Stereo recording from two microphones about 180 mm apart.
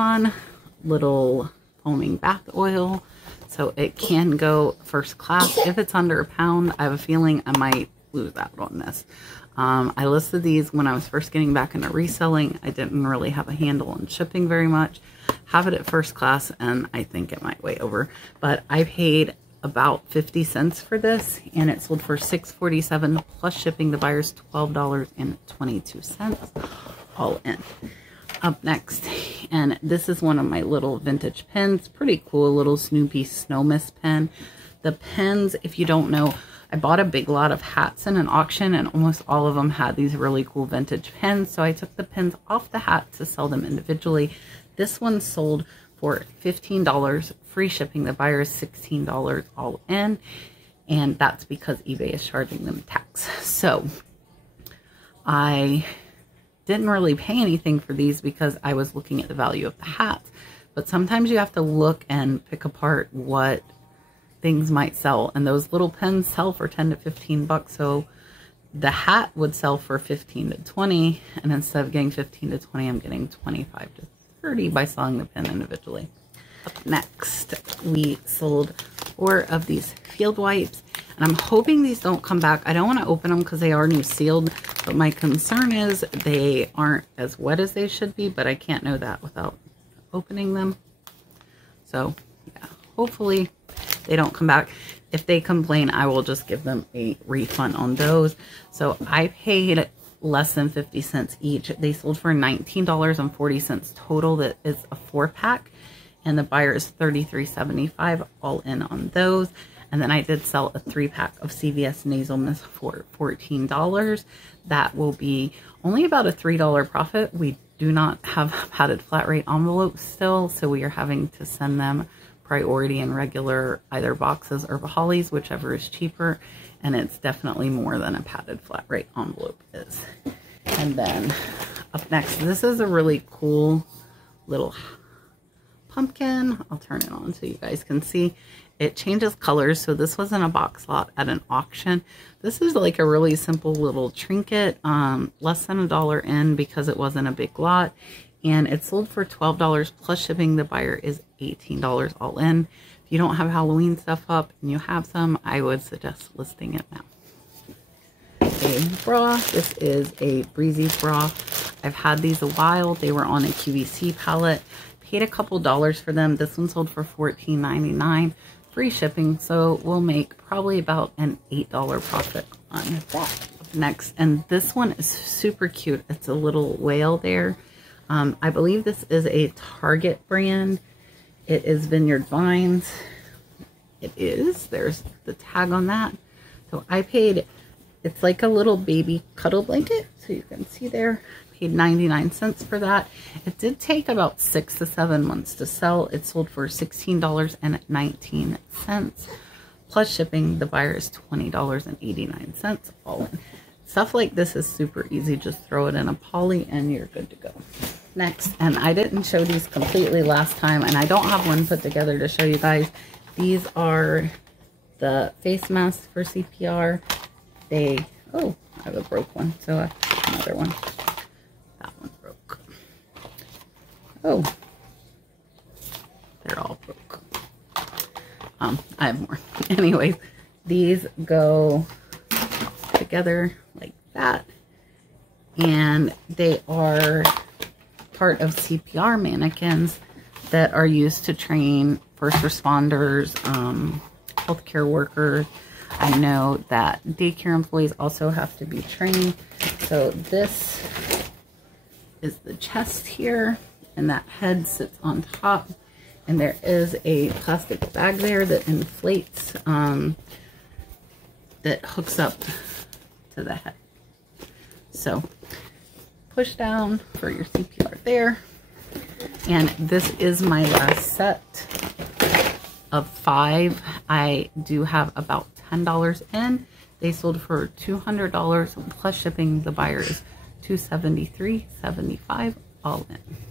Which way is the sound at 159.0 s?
10° left (ahead or behind).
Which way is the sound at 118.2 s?
10° right (ahead or behind).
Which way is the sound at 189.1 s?
Centre (ahead or behind).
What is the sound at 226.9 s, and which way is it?
Pig, 5° right (ahead or behind).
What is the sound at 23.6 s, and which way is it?
Speech, 5° right (ahead or behind).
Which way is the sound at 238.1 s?
20° right (ahead or behind).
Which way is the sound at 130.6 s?
45° right (ahead or behind).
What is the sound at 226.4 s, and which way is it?
Speech, 5° right (ahead or behind).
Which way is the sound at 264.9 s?
Centre (ahead or behind).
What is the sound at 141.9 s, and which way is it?
Speech, centre (ahead or behind).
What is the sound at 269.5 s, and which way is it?
Speech, 5° right (ahead or behind).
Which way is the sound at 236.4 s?
20° right (ahead or behind).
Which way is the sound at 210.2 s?
30° right (ahead or behind).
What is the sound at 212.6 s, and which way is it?
Speech, centre (ahead or behind).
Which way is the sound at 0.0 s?
5° left (ahead or behind).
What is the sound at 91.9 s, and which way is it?
Speech, centre (ahead or behind).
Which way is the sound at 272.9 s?
5° right (ahead or behind).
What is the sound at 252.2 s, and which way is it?
Speech, 5° left (ahead or behind).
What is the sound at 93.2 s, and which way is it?
Speech, 5° right (ahead or behind).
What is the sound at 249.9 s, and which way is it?
Speech, 20° right (ahead or behind).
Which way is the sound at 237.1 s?
25° right (ahead or behind).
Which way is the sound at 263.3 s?
5° left (ahead or behind).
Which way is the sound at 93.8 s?
20° right (ahead or behind).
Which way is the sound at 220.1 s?
35° right (ahead or behind).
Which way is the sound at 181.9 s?
Centre (ahead or behind).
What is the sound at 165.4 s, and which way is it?
Speech, centre (ahead or behind).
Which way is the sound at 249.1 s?
45° right (ahead or behind).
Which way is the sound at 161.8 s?
5° right (ahead or behind).